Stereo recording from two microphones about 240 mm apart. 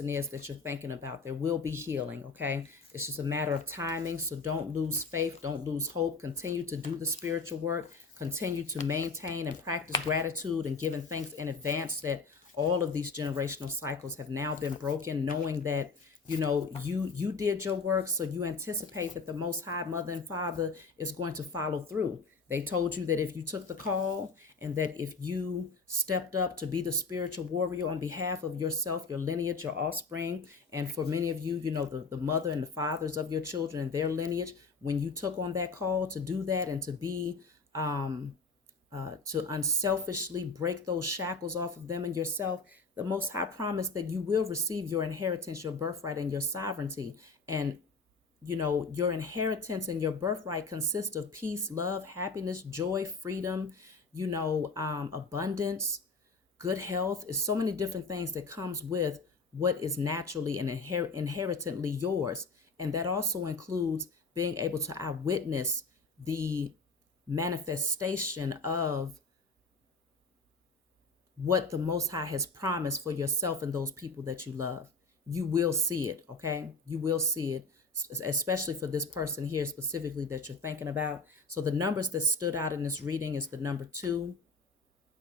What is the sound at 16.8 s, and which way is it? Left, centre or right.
Speech, right.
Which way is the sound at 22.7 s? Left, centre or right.
Right.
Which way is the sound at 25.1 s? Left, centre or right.
Right.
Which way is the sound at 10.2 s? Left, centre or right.
Right.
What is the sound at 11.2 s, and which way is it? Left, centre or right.
Speech, centre.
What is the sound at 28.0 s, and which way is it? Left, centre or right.
Speech, centre.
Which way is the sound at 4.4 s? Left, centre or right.
Right.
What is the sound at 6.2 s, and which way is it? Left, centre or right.
Speech, centre.